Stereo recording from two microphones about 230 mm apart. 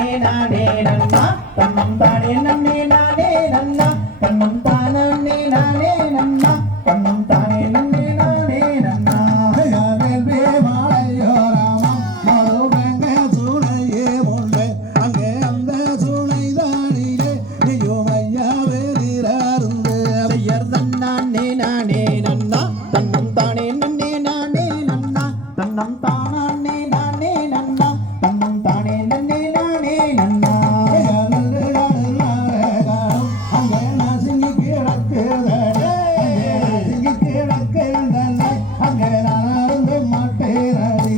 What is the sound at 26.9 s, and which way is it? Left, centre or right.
Music, left.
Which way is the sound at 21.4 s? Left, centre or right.
Right.